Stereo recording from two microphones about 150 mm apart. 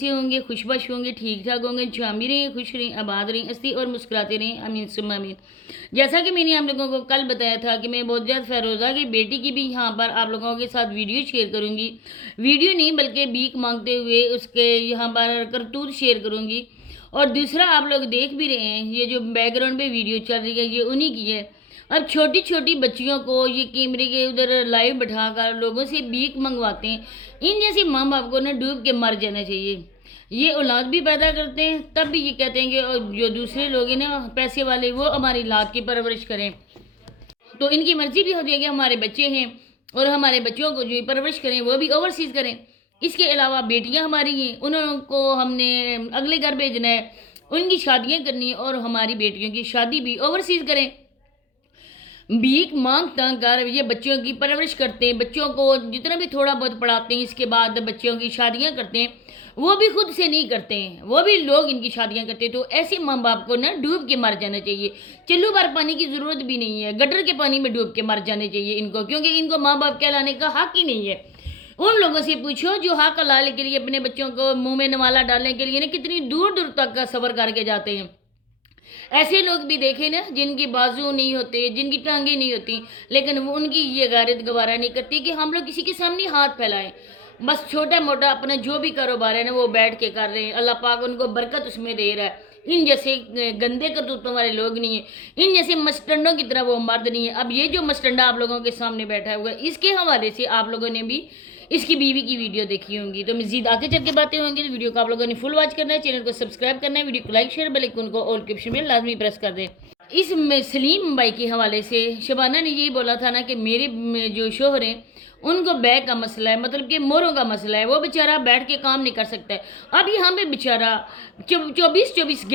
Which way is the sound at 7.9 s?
45° left (ahead or behind).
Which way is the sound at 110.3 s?
15° left (ahead or behind).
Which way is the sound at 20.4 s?
15° left (ahead or behind).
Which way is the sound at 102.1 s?
15° left (ahead or behind).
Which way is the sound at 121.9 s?
15° left (ahead or behind).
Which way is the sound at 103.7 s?
25° left (ahead or behind).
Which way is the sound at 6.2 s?
15° left (ahead or behind).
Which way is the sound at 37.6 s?
15° left (ahead or behind).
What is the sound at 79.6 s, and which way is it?
A woman's voice, 15° left (ahead or behind).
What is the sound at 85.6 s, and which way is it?
A woman's voice, 15° left (ahead or behind).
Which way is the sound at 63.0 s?
45° left (ahead or behind).